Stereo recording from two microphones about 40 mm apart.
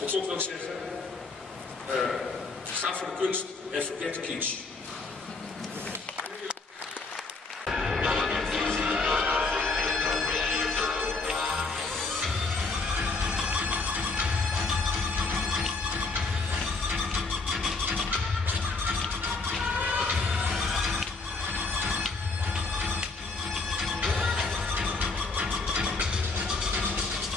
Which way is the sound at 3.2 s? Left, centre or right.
Right.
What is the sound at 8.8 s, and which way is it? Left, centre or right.
Music, right.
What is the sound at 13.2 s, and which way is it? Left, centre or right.
Music, right.